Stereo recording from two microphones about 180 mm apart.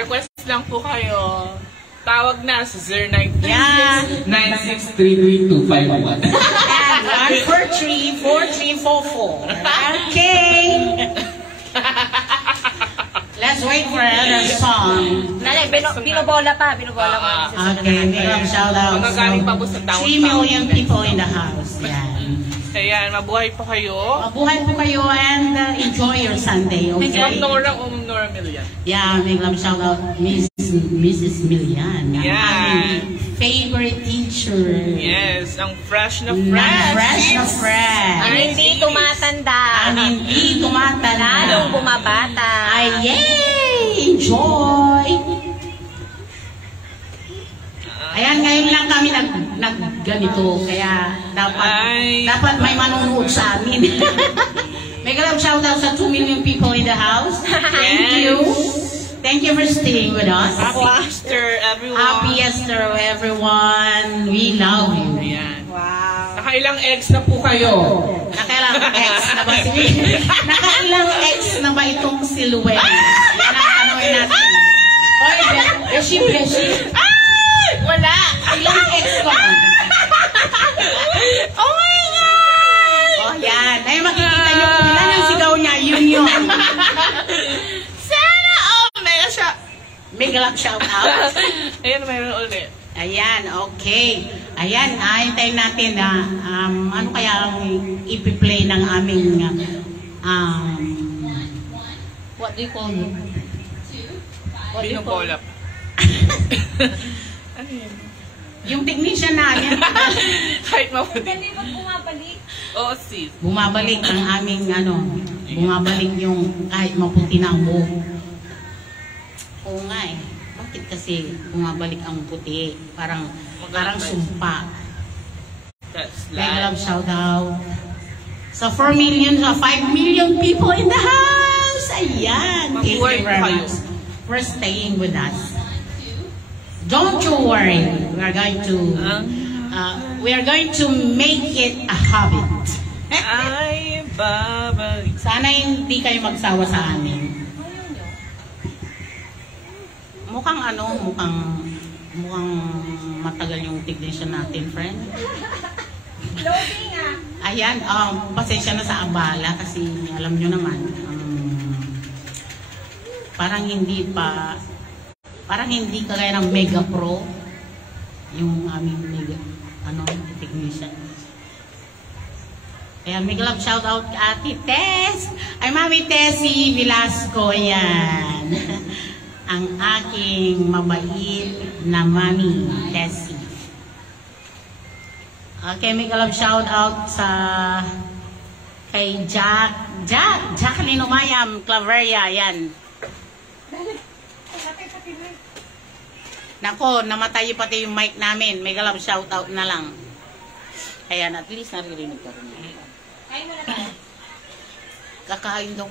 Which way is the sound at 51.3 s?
Centre (ahead or behind).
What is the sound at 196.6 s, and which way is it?
A woman's voice, centre (ahead or behind).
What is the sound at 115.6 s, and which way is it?
A woman's voice, centre (ahead or behind).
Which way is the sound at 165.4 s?
Centre (ahead or behind).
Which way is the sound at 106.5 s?
Centre (ahead or behind).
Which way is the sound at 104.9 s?
Centre (ahead or behind).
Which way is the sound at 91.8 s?
Centre (ahead or behind).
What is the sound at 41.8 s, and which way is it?
Speech, 10° left (ahead or behind).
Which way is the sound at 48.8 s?
Centre (ahead or behind).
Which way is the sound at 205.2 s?
Centre (ahead or behind).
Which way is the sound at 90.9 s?
10° right (ahead or behind).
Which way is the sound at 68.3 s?
Centre (ahead or behind).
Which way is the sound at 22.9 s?
Centre (ahead or behind).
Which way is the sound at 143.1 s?
Centre (ahead or behind).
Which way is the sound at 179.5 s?
Centre (ahead or behind).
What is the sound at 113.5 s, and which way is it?
A man's voice, centre (ahead or behind).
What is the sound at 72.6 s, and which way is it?
Snicker, centre (ahead or behind).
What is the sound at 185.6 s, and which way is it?
A woman's voice, 10° right (ahead or behind).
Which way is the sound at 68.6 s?
Centre (ahead or behind).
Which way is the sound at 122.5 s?
Centre (ahead or behind).